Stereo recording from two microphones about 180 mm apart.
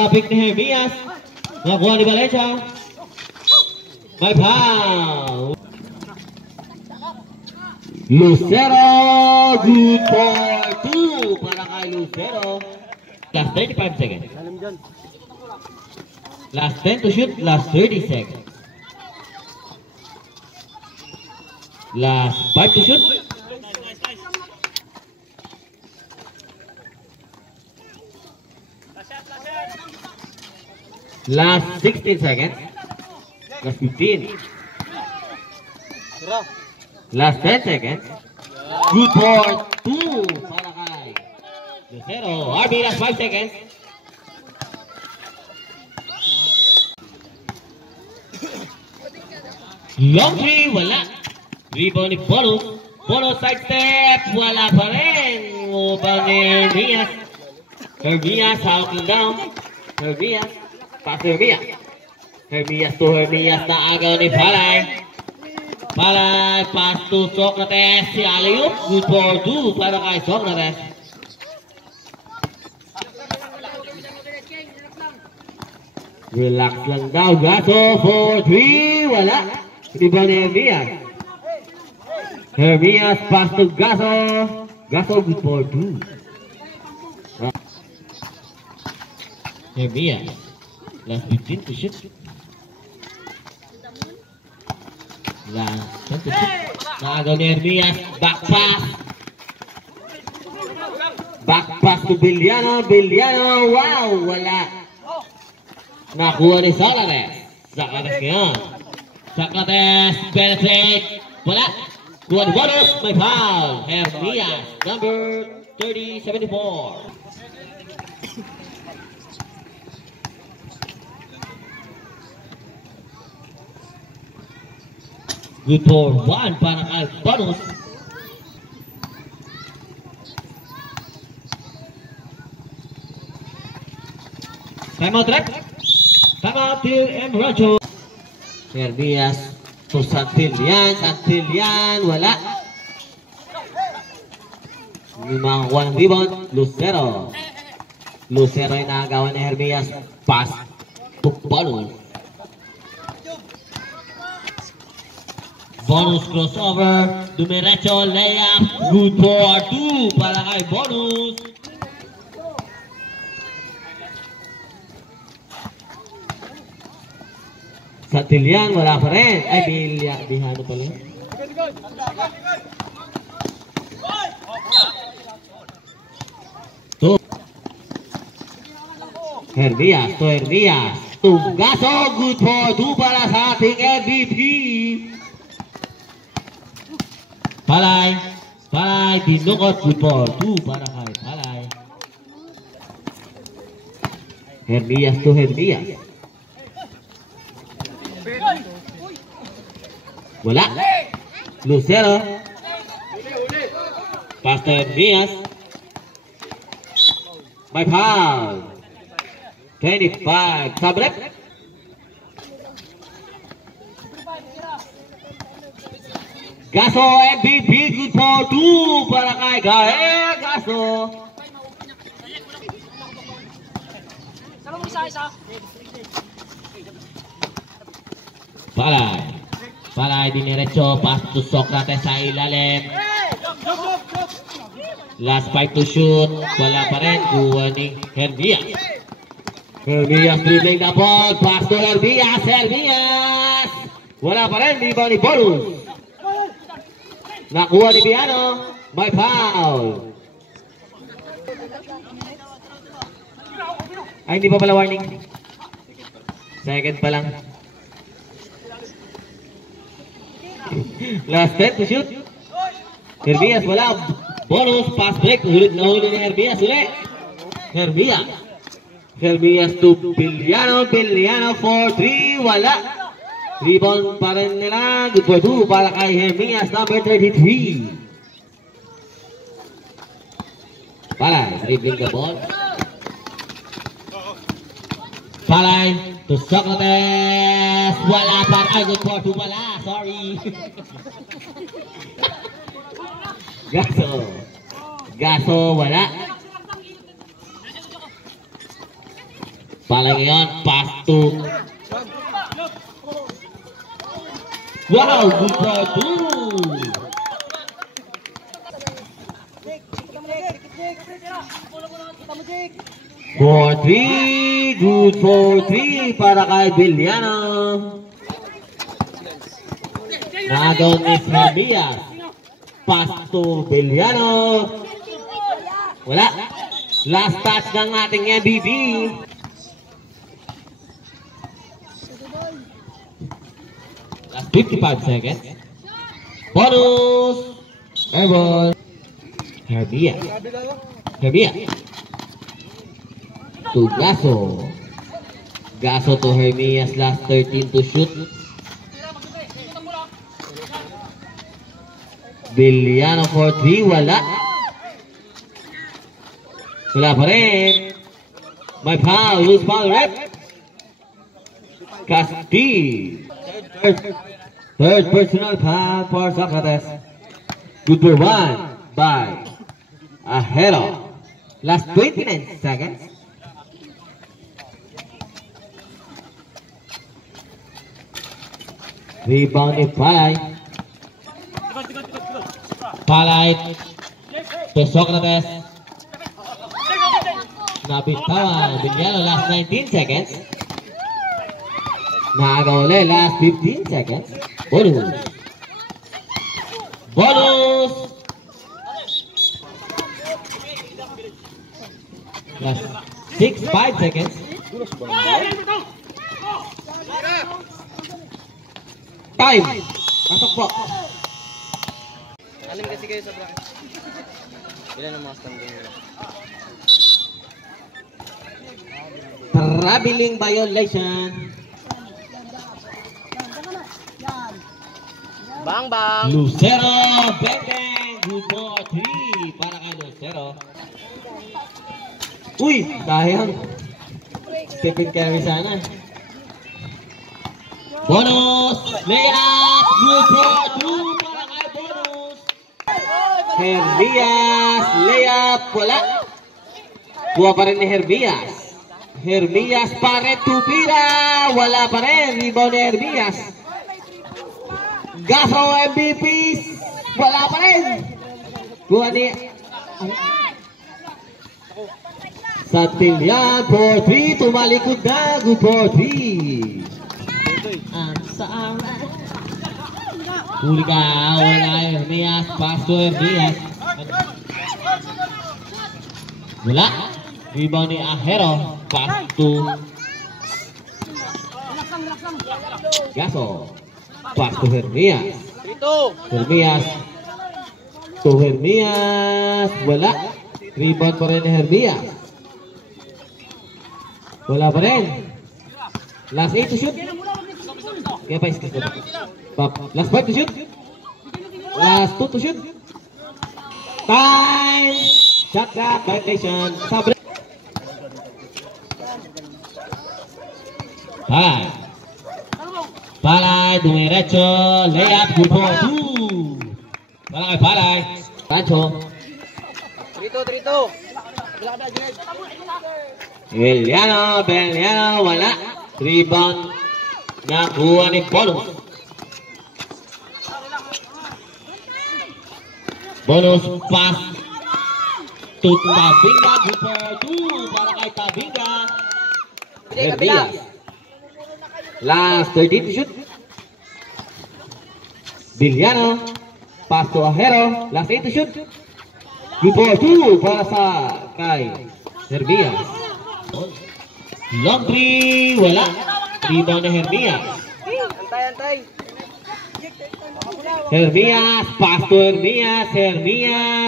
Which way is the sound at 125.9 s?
40° left (ahead or behind).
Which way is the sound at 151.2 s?
30° left (ahead or behind).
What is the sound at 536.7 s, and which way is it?
Speech, 25° left (ahead or behind).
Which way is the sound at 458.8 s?
15° left (ahead or behind).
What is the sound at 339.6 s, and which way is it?
Speech, 40° left (ahead or behind).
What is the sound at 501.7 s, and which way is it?
Speech, 20° left (ahead or behind).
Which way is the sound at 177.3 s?
20° right (ahead or behind).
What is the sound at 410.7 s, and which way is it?
Speech, 30° left (ahead or behind).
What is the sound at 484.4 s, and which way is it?
Speech, 10° left (ahead or behind).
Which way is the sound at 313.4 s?
10° left (ahead or behind).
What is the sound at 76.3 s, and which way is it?
A man's voice, 20° left (ahead or behind).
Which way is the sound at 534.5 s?
40° right (ahead or behind).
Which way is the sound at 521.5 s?
40° right (ahead or behind).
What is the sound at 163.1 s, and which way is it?
Cat, 35° right (ahead or behind).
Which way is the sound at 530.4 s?
15° left (ahead or behind).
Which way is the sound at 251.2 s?
45° right (ahead or behind).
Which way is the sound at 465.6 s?
15° left (ahead or behind).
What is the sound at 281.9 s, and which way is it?
Mantra, 25° left (ahead or behind).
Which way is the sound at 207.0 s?
25° right (ahead or behind).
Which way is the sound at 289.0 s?
30° left (ahead or behind).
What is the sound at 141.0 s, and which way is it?
A man's voice, 10° left (ahead or behind).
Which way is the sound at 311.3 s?
10° right (ahead or behind).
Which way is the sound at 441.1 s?
30° left (ahead or behind).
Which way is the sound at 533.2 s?
40° left (ahead or behind).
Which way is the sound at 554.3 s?
40° left (ahead or behind).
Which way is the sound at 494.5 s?
20° left (ahead or behind).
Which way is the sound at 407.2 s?
70° right (ahead or behind).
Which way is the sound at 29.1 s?
50° right (ahead or behind).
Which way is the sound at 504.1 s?
20° left (ahead or behind).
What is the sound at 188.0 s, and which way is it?
Speech, 25° left (ahead or behind).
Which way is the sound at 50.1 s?
35° left (ahead or behind).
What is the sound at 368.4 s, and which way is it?
A man's voice, 10° left (ahead or behind).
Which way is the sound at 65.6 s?
10° right (ahead or behind).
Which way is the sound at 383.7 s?
5° right (ahead or behind).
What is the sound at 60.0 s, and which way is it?
Speech, 20° left (ahead or behind).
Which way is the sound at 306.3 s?
40° right (ahead or behind).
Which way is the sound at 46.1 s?
45° left (ahead or behind).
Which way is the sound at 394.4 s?
5° left (ahead or behind).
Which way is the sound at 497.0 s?
35° left (ahead or behind).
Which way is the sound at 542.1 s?
15° left (ahead or behind).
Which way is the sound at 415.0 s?
20° right (ahead or behind).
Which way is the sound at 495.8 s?
15° left (ahead or behind).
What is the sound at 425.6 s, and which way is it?
Speech, 20° left (ahead or behind).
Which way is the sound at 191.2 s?
30° left (ahead or behind).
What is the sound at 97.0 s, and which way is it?
Mantra, 30° left (ahead or behind).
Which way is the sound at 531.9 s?
60° right (ahead or behind).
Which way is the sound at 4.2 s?
45° left (ahead or behind).